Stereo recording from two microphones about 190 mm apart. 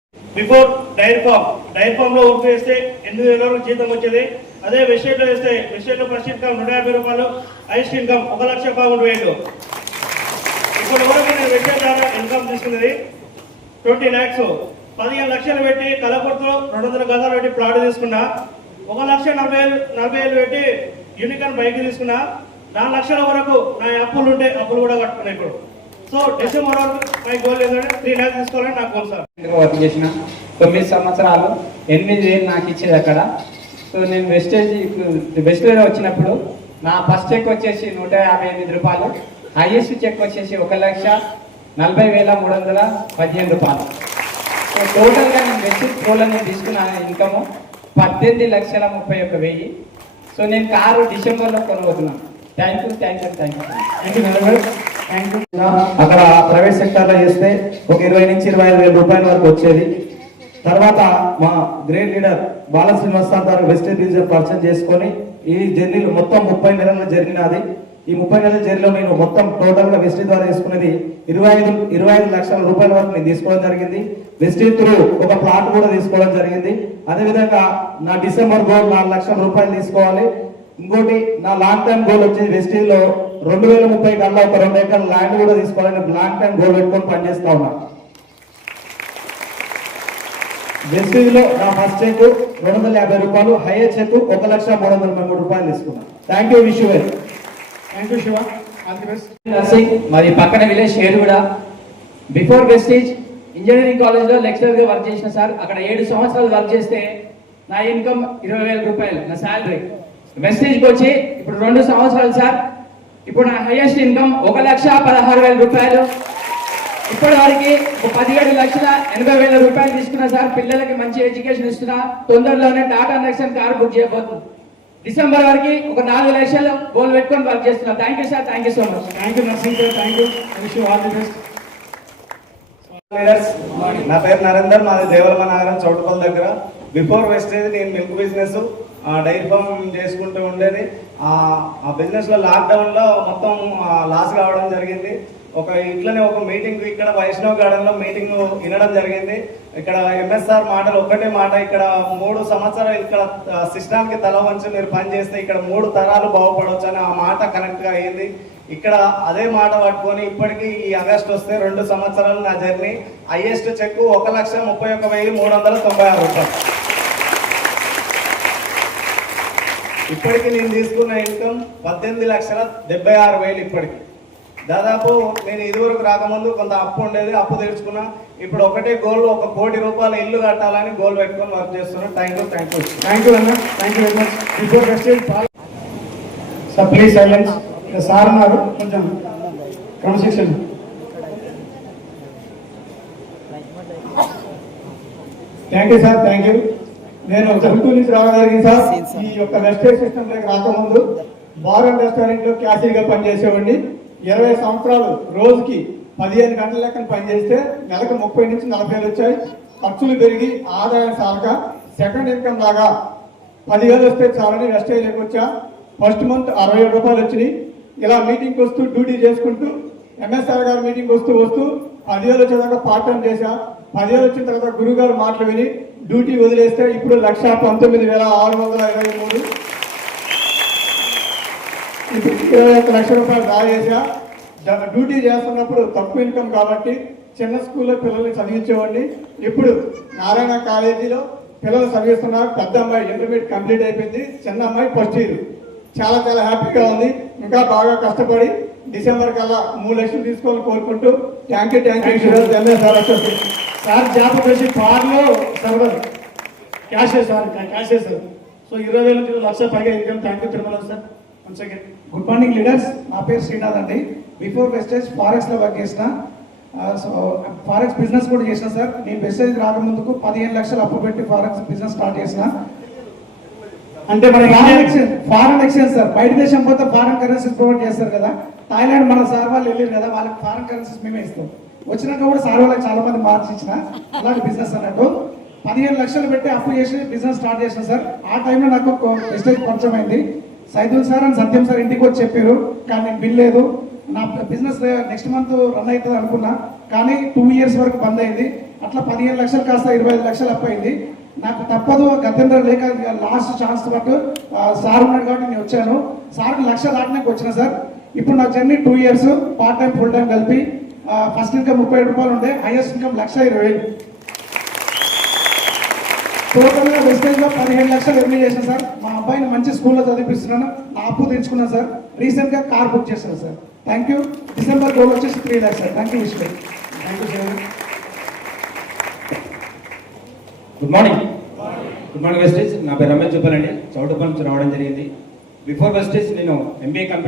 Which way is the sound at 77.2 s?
55° right (ahead or behind).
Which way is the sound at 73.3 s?
55° right (ahead or behind).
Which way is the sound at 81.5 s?
55° right (ahead or behind).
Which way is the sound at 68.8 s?
55° right (ahead or behind).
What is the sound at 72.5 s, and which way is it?
Speech, 55° right (ahead or behind).